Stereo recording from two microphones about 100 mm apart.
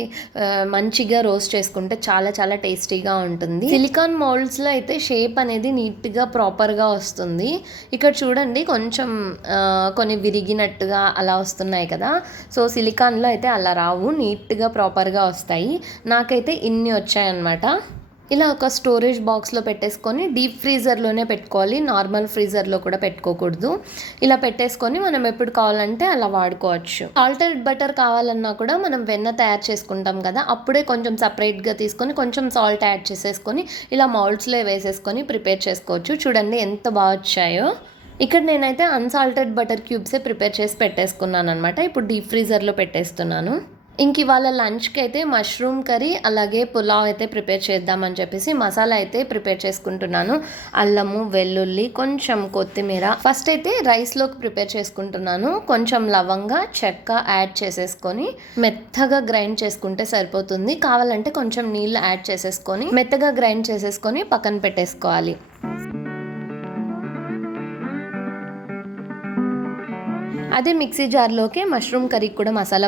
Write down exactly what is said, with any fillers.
మంచిగా రోస్ట్ చేసుకుంటే చాలా చాలా టేస్టీగా ఉంటుంది. సిలికాన్ మౌల్డ్స్లో అయితే షేప్ అనేది నీట్గా ప్రాపర్గా వస్తుంది. ఇక్కడ చూడండి కొంచెం కొన్ని విరిగినట్టుగా అలా వస్తున్నాయి కదా. సో సిలికాన్లో అయితే అలా రావు, నీట్గా ప్రాపర్గా వస్తాయి. నాకైతే ఇన్ని వచ్చాయన్నమాట. ఇలా ఒక స్టోరేజ్ బాక్స్లో పెట్టేసుకొని డీప్ ఫ్రీజర్లోనే పెట్టుకోవాలి, నార్మల్ ఫ్రీజర్లో కూడా పెట్టుకోకూడదు. ఇలా పెట్టేసుకొని మనం ఎప్పుడు కావాలంటే అలా వాడుకోవచ్చు. సాల్టెడ్ బటర్ కావాలన్నా కూడా మనం వెన్న తయారు చేసుకుంటాం కదా, అప్పుడే కొంచెం సపరేట్గా తీసుకొని కొంచెం సాల్ట్ యాడ్ చేసేసుకొని ఇలా మౌల్డ్స్లో వేసేసుకొని ప్రిపేర్ చేసుకోవచ్చు. చూడండి ఎంత బాగా వచ్చాయో. ఇక్కడ నేనైతే అన్సాల్టెడ్ బటర్ క్యూబ్సే ప్రిపేర్ చేసి పెట్టేసుకున్నాను అనమాట. ఇప్పుడు డీప్ ఫ్రీజర్లో పెట్టేస్తున్నాను. ఇంక ఇవాళ లంచ్కి అయితే మష్రూమ్ కర్రీ అలాగే పులావ్ అయితే ప్రిపేర్ చేద్దామని చెప్పేసి మసాలా అయితే ప్రిపేర్ చేసుకుంటున్నాను. అల్లము, వెల్లుల్లి, కొంచెం కొత్తిమీర. ఫస్ట్ అయితే రైస్లోకి ప్రిపేర్ చేసుకుంటున్నాను. కొంచెం లవంగా, చెక్క యాడ్ చేసేసుకొని మెత్తగా గ్రైండ్ చేసుకుంటే సరిపోతుంది. కావాలంటే కొంచెం నీళ్ళు యాడ్ చేసేసుకొని మెత్తగా గ్రైండ్ చేసేసుకొని పక్కన పెట్టేసుకోవాలి. అదే మిక్సీ జార్లోకి మష్రూమ్ కర్రీకి కూడా మసాలా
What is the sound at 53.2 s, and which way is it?
A woman's voice, 40° right (ahead or behind).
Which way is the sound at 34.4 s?
45° right (ahead or behind).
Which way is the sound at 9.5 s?
40° right (ahead or behind).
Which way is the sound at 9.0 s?
20° right (ahead or behind).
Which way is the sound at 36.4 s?
30° right (ahead or behind).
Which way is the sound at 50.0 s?
20° right (ahead or behind).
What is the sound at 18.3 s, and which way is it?
A woman's voice, 40° right (ahead or behind).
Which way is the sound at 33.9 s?
60° right (ahead or behind).